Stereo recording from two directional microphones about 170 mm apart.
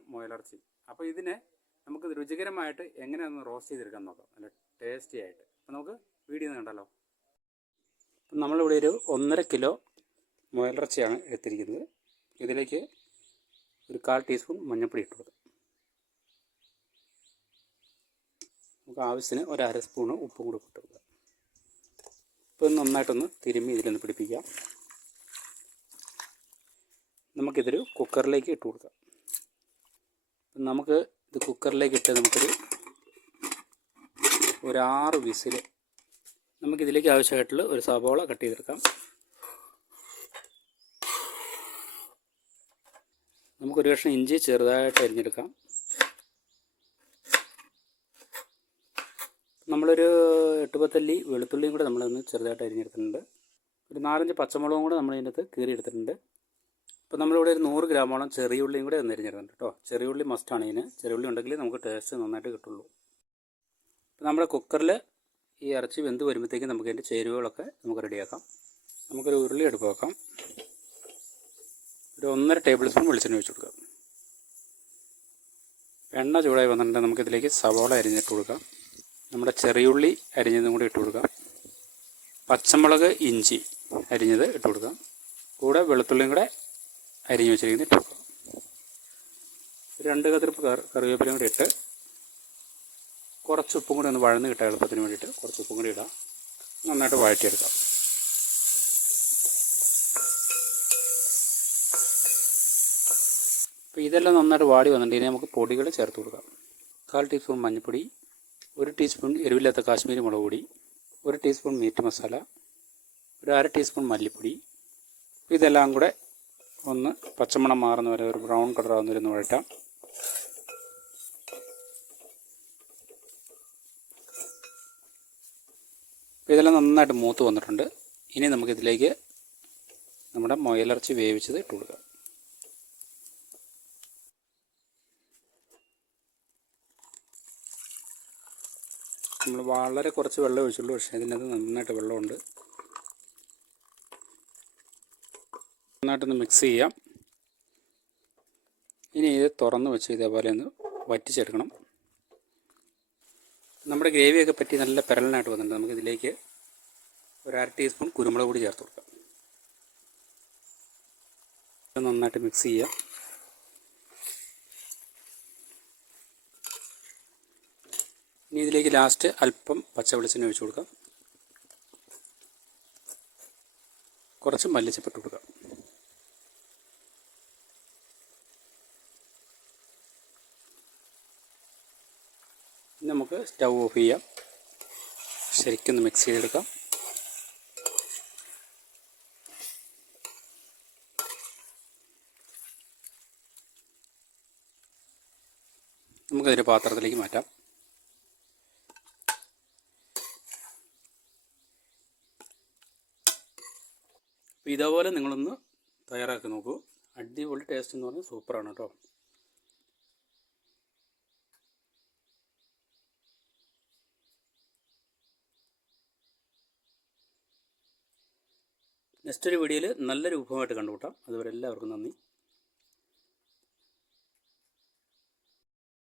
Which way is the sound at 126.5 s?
40° right (ahead or behind).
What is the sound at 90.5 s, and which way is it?
Speech, 40° right (ahead or behind).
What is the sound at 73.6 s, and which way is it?
Speech, 75° right (ahead or behind).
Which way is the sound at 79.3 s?
40° right (ahead or behind).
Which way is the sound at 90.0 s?
35° right (ahead or behind).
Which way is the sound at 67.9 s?
Centre (ahead or behind).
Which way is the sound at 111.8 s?
35° right (ahead or behind).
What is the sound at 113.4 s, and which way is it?
Speech, 40° right (ahead or behind).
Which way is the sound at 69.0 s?
30° right (ahead or behind).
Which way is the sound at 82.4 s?
50° right (ahead or behind).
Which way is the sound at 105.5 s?
25° right (ahead or behind).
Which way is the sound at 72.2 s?
35° right (ahead or behind).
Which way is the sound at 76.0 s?
40° right (ahead or behind).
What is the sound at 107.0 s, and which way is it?
Speech, 40° right (ahead or behind).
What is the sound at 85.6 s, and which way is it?
Speech, 40° right (ahead or behind).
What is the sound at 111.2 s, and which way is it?
Speech, 25° right (ahead or behind).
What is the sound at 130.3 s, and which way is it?
Speech, 45° right (ahead or behind).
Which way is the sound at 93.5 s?
30° right (ahead or behind).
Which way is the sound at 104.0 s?
45° right (ahead or behind).